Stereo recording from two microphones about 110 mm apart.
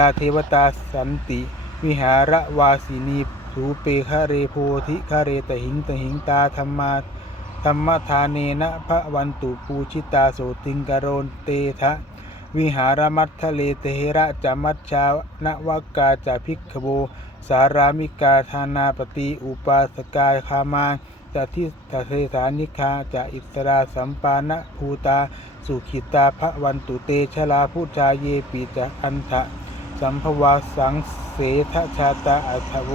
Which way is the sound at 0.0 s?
75° left (ahead or behind).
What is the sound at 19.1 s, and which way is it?
Speech, 75° left (ahead or behind).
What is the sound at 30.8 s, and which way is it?
Speech, 70° left (ahead or behind).